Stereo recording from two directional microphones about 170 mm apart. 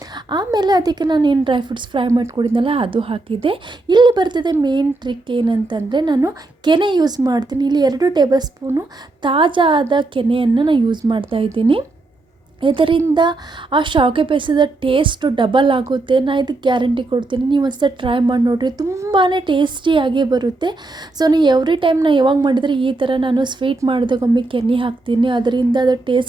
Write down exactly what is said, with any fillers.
ಆಮೇಲೆ ಅದಕ್ಕೆ ನಾನು ಏನು ಡ್ರೈ ಫ್ರೂಟ್ಸ್ ಫ್ರೈ ಮಾಡ್ಕೊಂಡಿದ್ನಲ್ಲ ಅದು ಹಾಕಿದ್ದೆ. ಇಲ್ಲಿ ಬರ್ತಿದೆ ಮೇನ್ ಟ್ರಿಕ್ ಏನಂತಂದರೆ, ನಾನು ಕೆನೆ ಯೂಸ್ ಮಾಡ್ತೀನಿ. ಇಲ್ಲಿ ಎರಡು ಟೇಬಲ್ ಸ್ಪೂನು ತಾಜಾ ಆದ ಕೆನೆಯನ್ನು ನಾನು ಯೂಸ್ ಮಾಡ್ತಾಯಿದ್ದೀನಿ. ಇದರಿಂದ ಆ ಶಾವಿಗೆ ಪಾಯಸದ ಟೇಸ್ಟು ಡಬಲ್ ಆಗುತ್ತೆ. ನಾನು ಇದಕ್ಕೆ ಗ್ಯಾರಂಟಿ ಕೊಡ್ತೀನಿ. ನೀವು ಒಂದು ಸಲ ಟ್ರೈ ಮಾಡಿ ನೋಡಿರಿ, ತುಂಬಾ ಟೇಸ್ಟಿಯಾಗಿ ಬರುತ್ತೆ. ಸೊ ನೀವು ಎವ್ರಿ ಟೈಮ್ ನಾನು ಯಾವಾಗ ಮಾಡಿದರೆ ಈ ಥರ ನಾನು ಸ್ವೀಟ್ ಮಾಡಿದಾಗೊಮ್ಮೆ ಕೆನೆ ಹಾಕ್ತೀನಿ. ಅದರಿಂದ ಅದು ಟೇಸ್ಟ್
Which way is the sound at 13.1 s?
30° right (ahead or behind).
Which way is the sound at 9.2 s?
30° right (ahead or behind).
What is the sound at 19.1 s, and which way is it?
A woman's voice, 30° right (ahead or behind).